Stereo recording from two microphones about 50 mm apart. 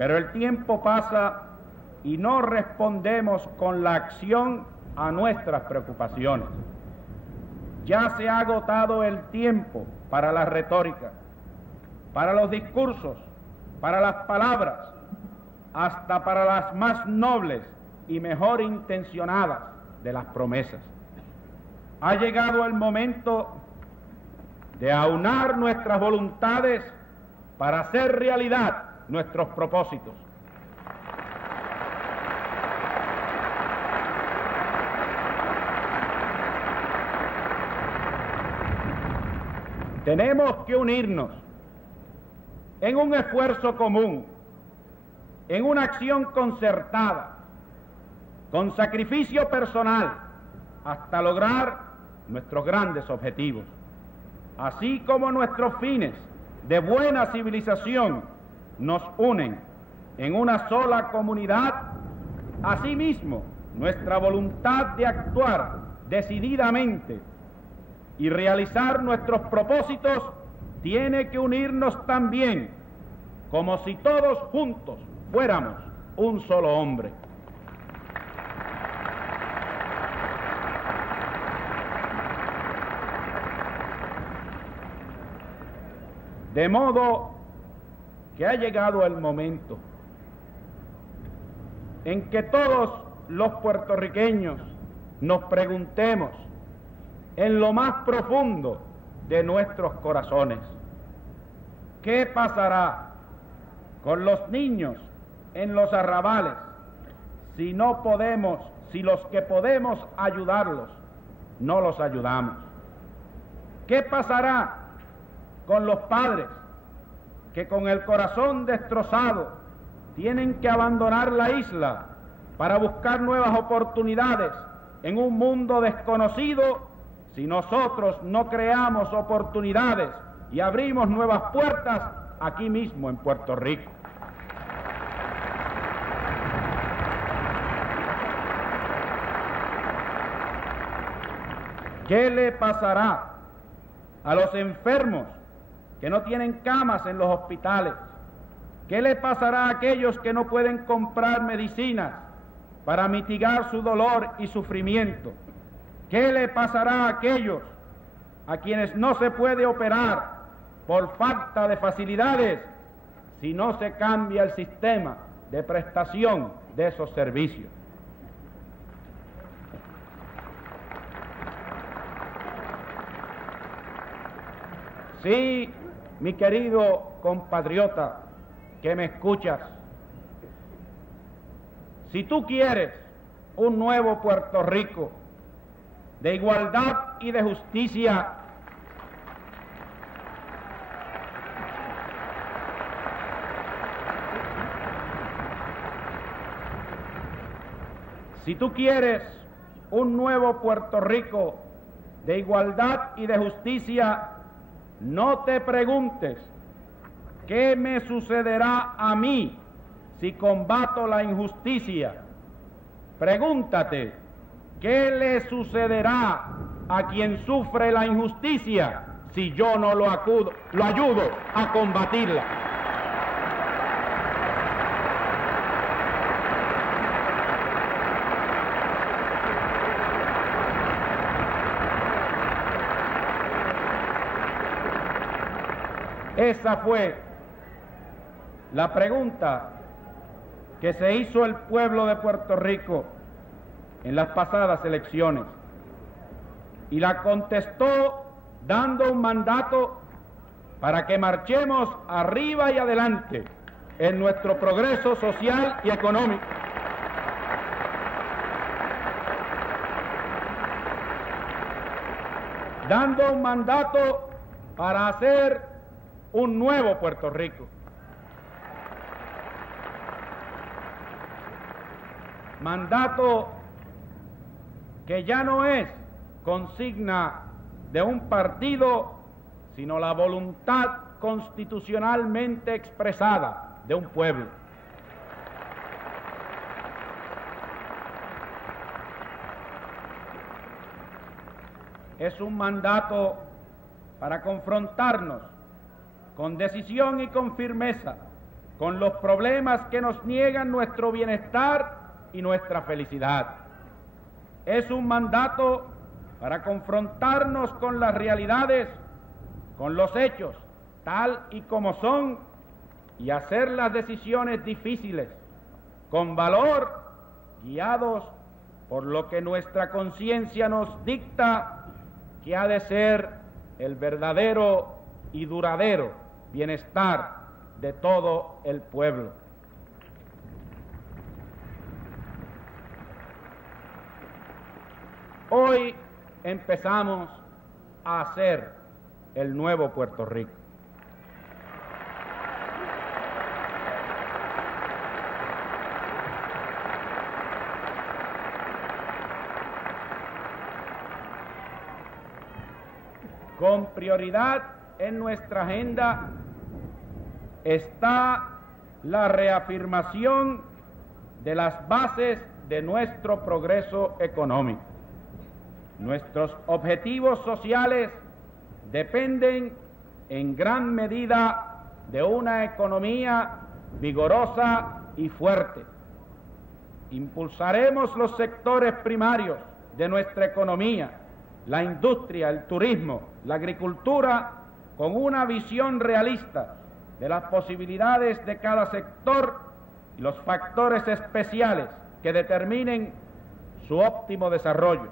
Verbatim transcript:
Pero el tiempo pasa y no respondemos con la acción a nuestras preocupaciones. Ya se ha agotado el tiempo para la retórica, para los discursos, para las palabras, hasta para las más nobles y mejor intencionadas de las promesas. Ha llegado el momento de aunar nuestras voluntades para hacer realidad nuestros propósitos. Tenemos que unirnos en un esfuerzo común, en una acción concertada, con sacrificio personal, hasta lograr nuestros grandes objetivos, así como nuestros fines de buena civilización nos unen en una sola comunidad. Asimismo, nuestra voluntad de actuar decididamente y realizar nuestros propósitos tiene que unirnos también, como si todos juntos fuéramos un solo hombre. De modo que ha llegado el momento en que todos los puertorriqueños nos preguntemos en lo más profundo de nuestros corazones: ¿qué pasará con los niños en los arrabales si no podemos, si los que podemos ayudarlos no los ayudamos? ¿Qué pasará con los padres que con el corazón destrozado tienen que abandonar la isla para buscar nuevas oportunidades en un mundo desconocido si nosotros no creamos oportunidades y abrimos nuevas puertas aquí mismo en Puerto Rico? ¿Qué le pasará a los enfermos que no tienen camas en los hospitales? ¿Qué le pasará a aquellos que no pueden comprar medicinas para mitigar su dolor y sufrimiento? ¿Qué le pasará a aquellos a quienes no se puede operar por falta de facilidades si no se cambia el sistema de prestación de esos servicios? Sí, mi querido compatriota que me escuchas, si tú quieres un nuevo Puerto Rico de igualdad y de justicia, si tú quieres un nuevo Puerto Rico de igualdad y de justicia, no te preguntes qué me sucederá a mí si combato la injusticia Pregúntate, ¿qué le sucederá a quien sufre la injusticia si yo no lo acudo, lo ayudo a combatirla? Esa fue la pregunta que se hizo el pueblo de Puerto Rico en las pasadas elecciones, y la contestó dando un mandato para que marchemos arriba y adelante en nuestro progreso social y económico. Dando un mandato para hacer un nuevo Puerto Rico. Mandato que ya no es consigna de un partido, sino la voluntad constitucionalmente expresada de un pueblo. Es un mandato para confrontarnos con decisión y con firmeza con los problemas que nos niegan nuestro bienestar y nuestra felicidad. Es un mandato para confrontarnos con las realidades, con los hechos, tal y como son, y hacer las decisiones difíciles, con valor, guiados por lo que nuestra conciencia nos dicta que ha de ser el verdadero y duradero bienestar de todo el pueblo. Hoy empezamos a hacer el nuevo Puerto Rico. Con prioridad en nuestra agenda está la reafirmación de las bases de nuestro progreso económico. Nuestros objetivos sociales dependen en gran medida de una economía vigorosa y fuerte. Impulsaremos los sectores primarios de nuestra economía, la industria, el turismo, la agricultura, con una visión realista de las posibilidades de cada sector y los factores especiales que determinen su óptimo desarrollo.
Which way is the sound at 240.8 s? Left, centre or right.
Left.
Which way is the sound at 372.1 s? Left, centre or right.
Left.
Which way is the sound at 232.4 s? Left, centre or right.
Left.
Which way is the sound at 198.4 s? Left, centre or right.
Left.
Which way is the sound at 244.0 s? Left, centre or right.
Left.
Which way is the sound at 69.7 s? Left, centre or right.
Left.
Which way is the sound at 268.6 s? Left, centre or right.
Left.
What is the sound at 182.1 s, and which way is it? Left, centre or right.
A man's voice, left.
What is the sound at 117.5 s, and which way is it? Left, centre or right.
A man's voice, left.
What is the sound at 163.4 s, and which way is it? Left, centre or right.
A man's voice, left.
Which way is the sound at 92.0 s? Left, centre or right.
Left.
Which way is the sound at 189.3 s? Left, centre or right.
Left.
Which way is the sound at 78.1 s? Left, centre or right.
Left.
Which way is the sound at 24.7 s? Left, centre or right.
Left.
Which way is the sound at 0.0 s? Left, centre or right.
Left.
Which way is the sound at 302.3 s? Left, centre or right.
Left.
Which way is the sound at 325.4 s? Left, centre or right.
Left.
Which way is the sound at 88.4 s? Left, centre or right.
Left.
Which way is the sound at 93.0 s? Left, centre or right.
Left.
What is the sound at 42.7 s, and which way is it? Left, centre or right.
A man's voice, left.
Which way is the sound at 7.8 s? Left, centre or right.
Left.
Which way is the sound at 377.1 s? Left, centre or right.
Left.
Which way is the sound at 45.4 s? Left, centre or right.
Left.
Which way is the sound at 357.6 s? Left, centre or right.
Left.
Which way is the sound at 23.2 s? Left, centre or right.
Left.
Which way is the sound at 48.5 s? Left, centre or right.
Left.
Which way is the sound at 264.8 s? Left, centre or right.
Left.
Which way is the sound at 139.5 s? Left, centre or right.
Left.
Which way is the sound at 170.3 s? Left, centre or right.
Left.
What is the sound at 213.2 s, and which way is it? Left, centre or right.
A man's voice, left.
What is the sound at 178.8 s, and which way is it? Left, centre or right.
A man's voice, left.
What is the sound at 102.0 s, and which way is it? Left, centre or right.
A man's voice, left.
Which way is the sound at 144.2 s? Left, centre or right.
Left.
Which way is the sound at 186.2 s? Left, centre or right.
Left.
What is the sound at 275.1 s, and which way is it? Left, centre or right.
A man's voice, left.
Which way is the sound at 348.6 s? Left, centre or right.
Left.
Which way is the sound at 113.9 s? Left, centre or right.
Left.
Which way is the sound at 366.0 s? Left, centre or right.
Left.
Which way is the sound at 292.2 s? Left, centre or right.
Left.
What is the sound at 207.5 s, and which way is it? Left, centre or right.
A man's voice, left.